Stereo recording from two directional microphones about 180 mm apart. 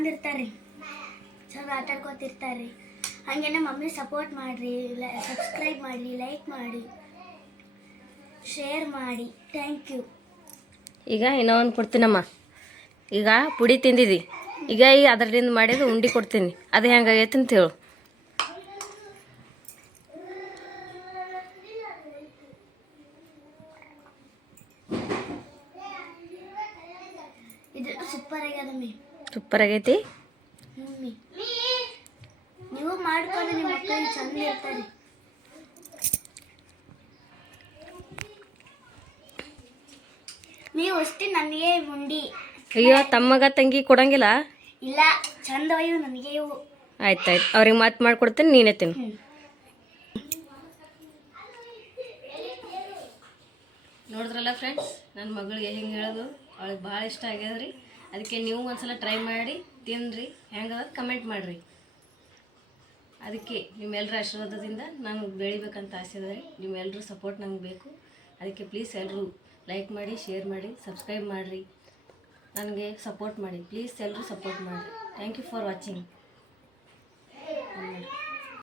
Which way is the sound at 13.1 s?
5° left (ahead or behind).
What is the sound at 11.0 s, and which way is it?
A woman's voice, 25° left (ahead or behind).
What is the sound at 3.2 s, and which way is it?
A woman's voice, 10° left (ahead or behind).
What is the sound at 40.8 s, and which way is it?
A woman's voice, 5° left (ahead or behind).